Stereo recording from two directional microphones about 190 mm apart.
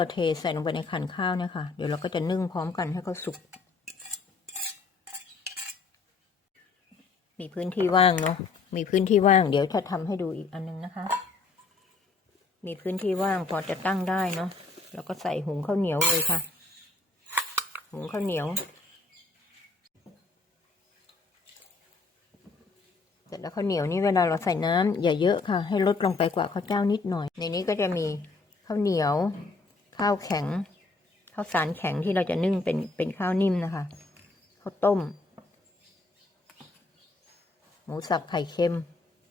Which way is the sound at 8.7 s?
45° left (ahead or behind).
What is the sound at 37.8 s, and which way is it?
A woman's voice, 20° left (ahead or behind).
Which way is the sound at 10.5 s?
Centre (ahead or behind).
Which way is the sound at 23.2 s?
20° left (ahead or behind).